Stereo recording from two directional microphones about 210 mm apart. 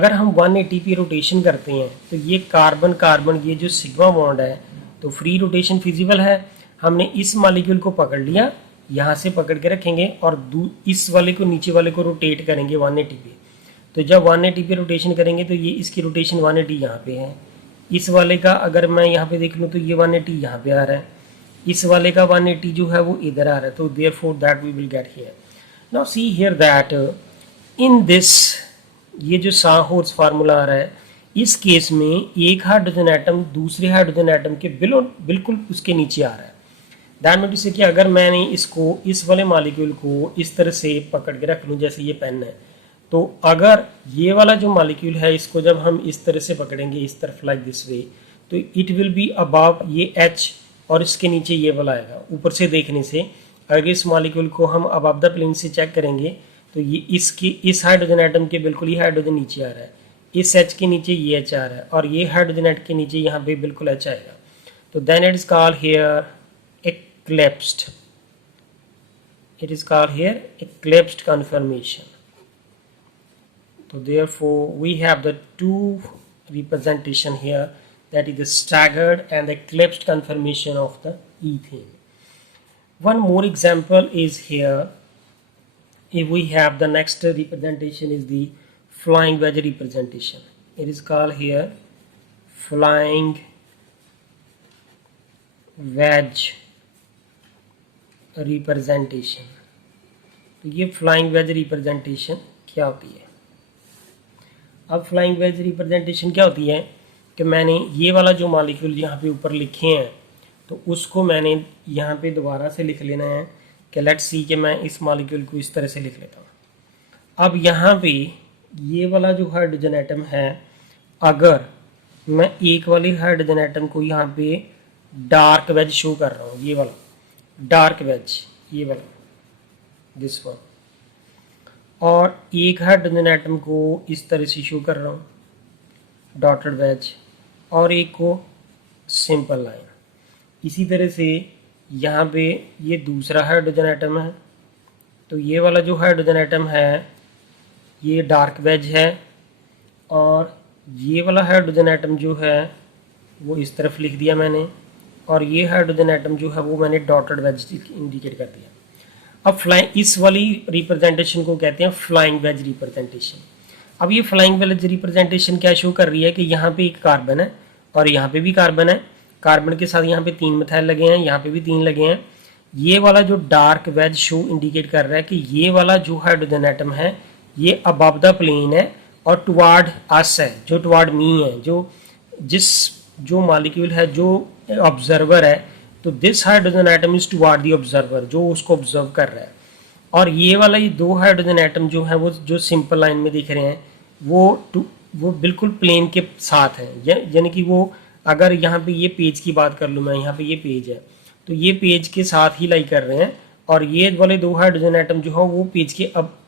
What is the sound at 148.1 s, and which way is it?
Speech, 45° left (ahead or behind).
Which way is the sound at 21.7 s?
45° left (ahead or behind).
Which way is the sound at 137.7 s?
45° left (ahead or behind).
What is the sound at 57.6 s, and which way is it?
Speech, 35° left (ahead or behind).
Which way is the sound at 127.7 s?
45° left (ahead or behind).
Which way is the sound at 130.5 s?
40° left (ahead or behind).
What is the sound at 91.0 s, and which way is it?
Speech, 45° left (ahead or behind).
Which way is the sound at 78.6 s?
35° left (ahead or behind).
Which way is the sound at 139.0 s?
45° left (ahead or behind).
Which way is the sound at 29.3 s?
40° left (ahead or behind).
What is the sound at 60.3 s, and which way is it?
Speech, 35° left (ahead or behind).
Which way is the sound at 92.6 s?
45° left (ahead or behind).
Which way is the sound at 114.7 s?
40° left (ahead or behind).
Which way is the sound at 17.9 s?
45° left (ahead or behind).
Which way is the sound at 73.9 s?
40° left (ahead or behind).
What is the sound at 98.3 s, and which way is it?
Speech, 45° left (ahead or behind).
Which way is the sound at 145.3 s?
40° left (ahead or behind).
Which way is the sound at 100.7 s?
40° left (ahead or behind).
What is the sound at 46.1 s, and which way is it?
Speech, 35° left (ahead or behind).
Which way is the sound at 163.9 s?
45° left (ahead or behind).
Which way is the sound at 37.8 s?
35° left (ahead or behind).